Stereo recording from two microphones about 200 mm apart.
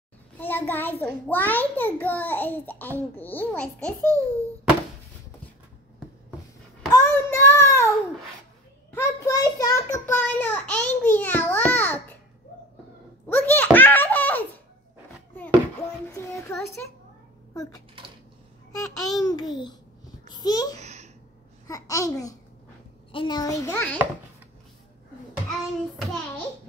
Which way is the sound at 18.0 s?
25° right (ahead or behind).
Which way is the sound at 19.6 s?
20° left (ahead or behind).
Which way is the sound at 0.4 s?
10° left (ahead or behind).